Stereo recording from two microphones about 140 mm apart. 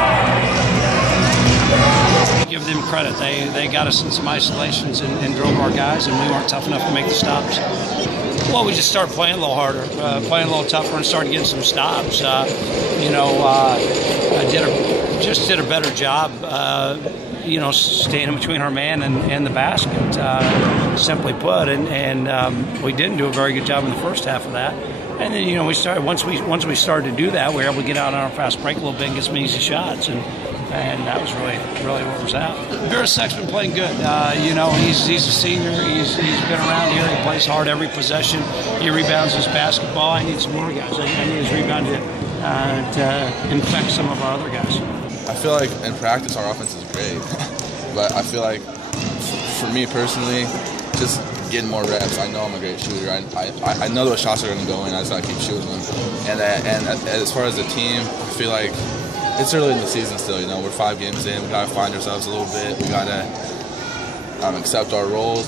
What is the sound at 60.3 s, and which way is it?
Speech, 5° left (ahead or behind).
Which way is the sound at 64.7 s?
Centre (ahead or behind).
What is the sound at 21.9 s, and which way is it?
Speech, 15° left (ahead or behind).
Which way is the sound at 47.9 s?
5° left (ahead or behind).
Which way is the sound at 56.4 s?
5° left (ahead or behind).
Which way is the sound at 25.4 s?
10° left (ahead or behind).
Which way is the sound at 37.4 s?
15° left (ahead or behind).